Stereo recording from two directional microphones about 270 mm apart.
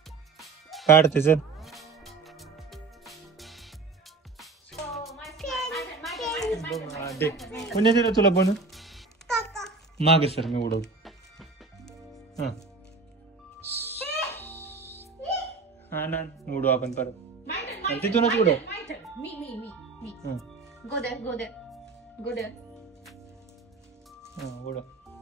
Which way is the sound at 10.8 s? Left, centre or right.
Centre.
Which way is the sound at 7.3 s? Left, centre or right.
Centre.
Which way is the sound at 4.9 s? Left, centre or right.
Centre.